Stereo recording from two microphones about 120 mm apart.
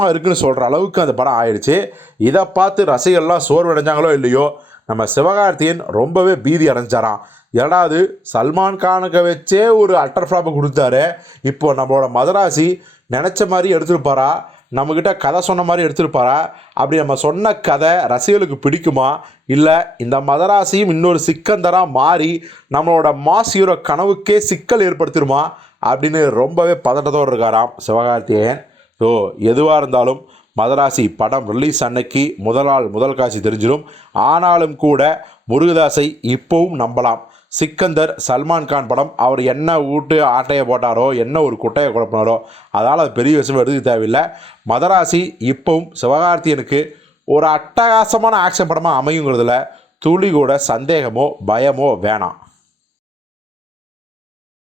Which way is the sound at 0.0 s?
35° right (ahead or behind).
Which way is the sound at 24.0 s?
55° right (ahead or behind).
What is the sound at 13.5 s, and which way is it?
A man's voice, 50° right (ahead or behind).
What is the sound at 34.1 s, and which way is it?
Speech, 55° right (ahead or behind).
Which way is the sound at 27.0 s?
90° right.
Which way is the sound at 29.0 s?
60° right (ahead or behind).